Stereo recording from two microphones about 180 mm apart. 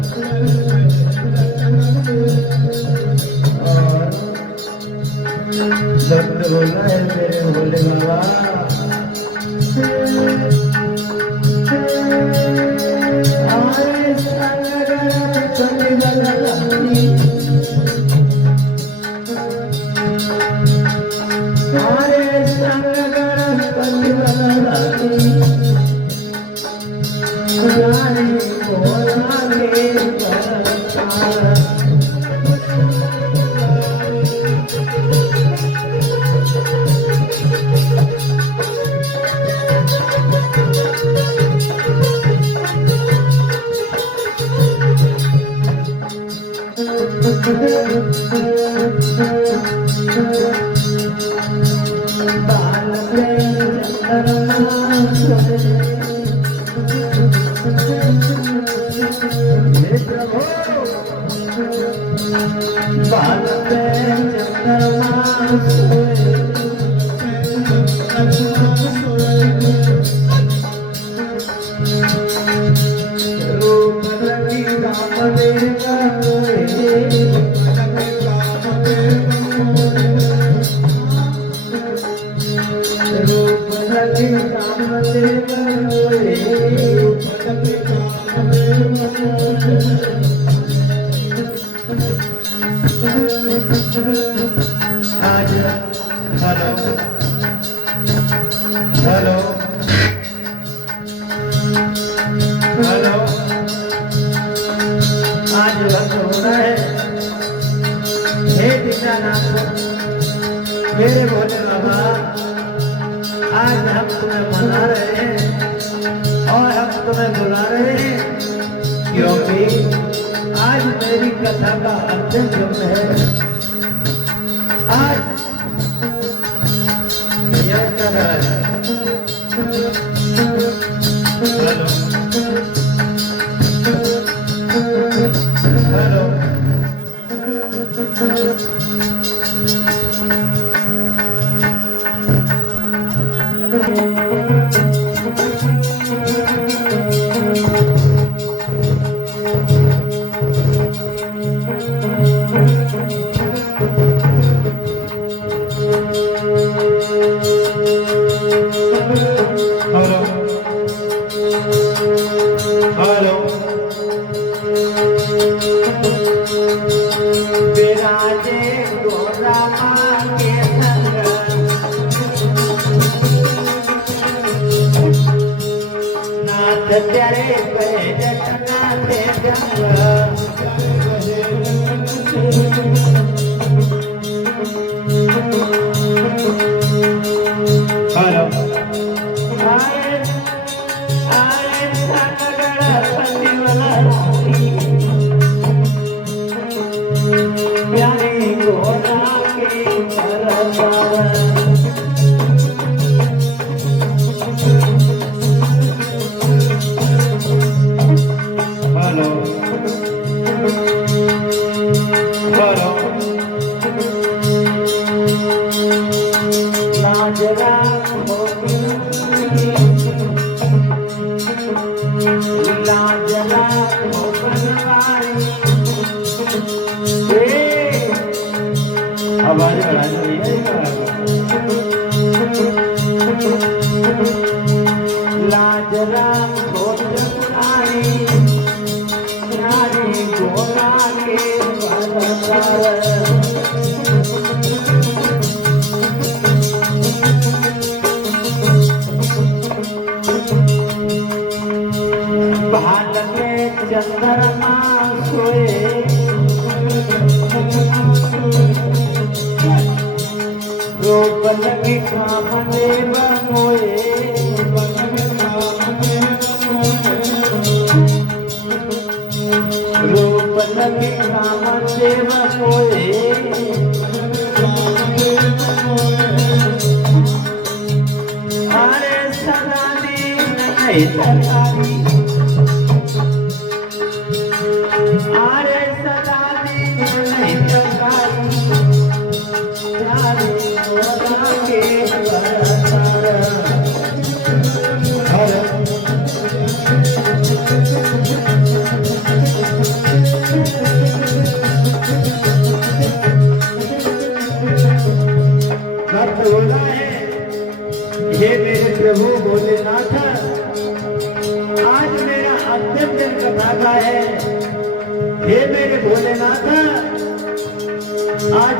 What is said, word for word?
भक्त बोला है मेरे भोले बाबा मेरे भोले बाबा आज हम तुम्हें मना रहे हैं और हम तुम्हें बुला रहे हैं क्योंकि आज मेरी कथा का अंतिम है। आज यह कथा है। हेलो हेलो नाथ तेरे गए जगन्नाथ जंग चंद्रमा सोए रूप लगे कामदेव मोए रूप लगे कामदेव मोए अरे सदानी नहीं सदानी अरे सदा दिन नहीं चकारी प्यारे गोरा के बरसार हर भक्त बोला है हे मेरे प्रभु भोलेनाथ आज मेरा अंतिम दिन कथा का है हे मेरे भोलेनाथ आज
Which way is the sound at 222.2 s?
45° left (ahead or behind).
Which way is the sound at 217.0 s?
45° left (ahead or behind).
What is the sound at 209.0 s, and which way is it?
Music, 45° left (ahead or behind).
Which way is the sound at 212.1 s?
45° left (ahead or behind).